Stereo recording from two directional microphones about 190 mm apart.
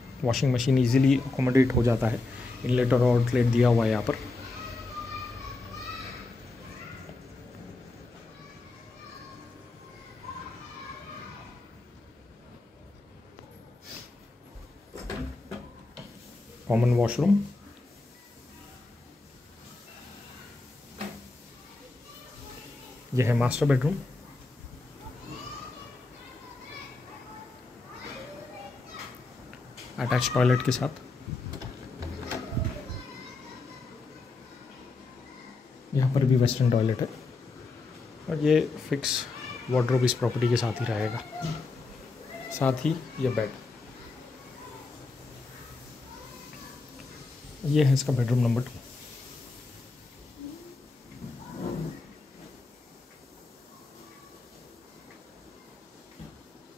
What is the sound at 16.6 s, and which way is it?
Speech, 5° right (ahead or behind).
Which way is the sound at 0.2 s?
Centre (ahead or behind).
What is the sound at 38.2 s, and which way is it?
Speech, centre (ahead or behind).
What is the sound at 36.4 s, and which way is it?
Speech, 30° left (ahead or behind).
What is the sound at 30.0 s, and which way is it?
Speech, centre (ahead or behind).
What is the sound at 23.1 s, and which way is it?
Speech, 15° right (ahead or behind).